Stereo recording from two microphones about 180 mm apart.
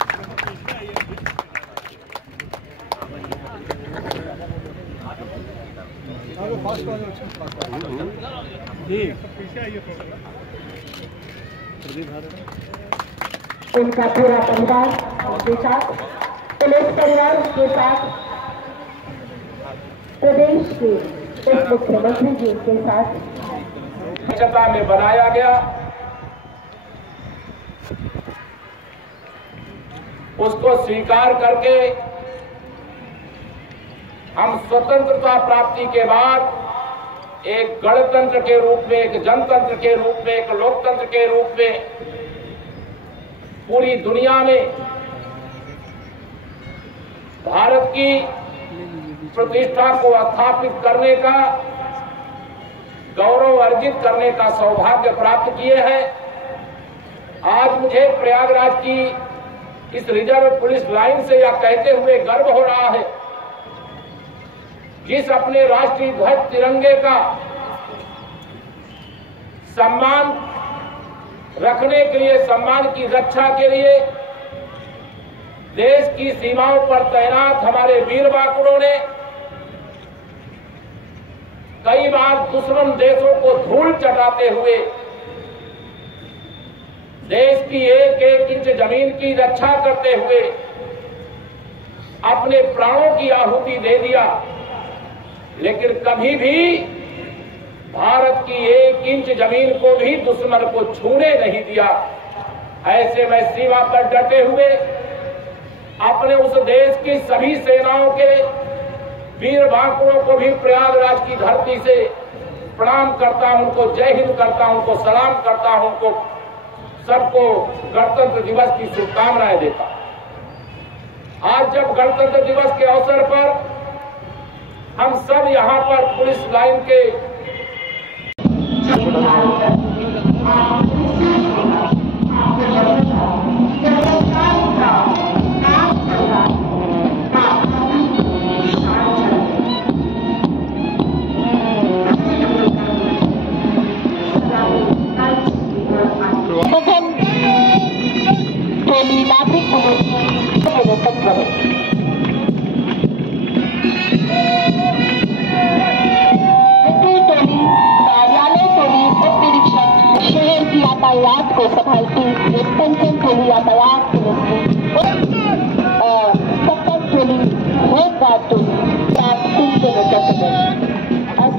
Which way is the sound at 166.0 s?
55° left (ahead or behind).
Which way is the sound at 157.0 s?
75° left (ahead or behind).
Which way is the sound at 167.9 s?
55° left (ahead or behind).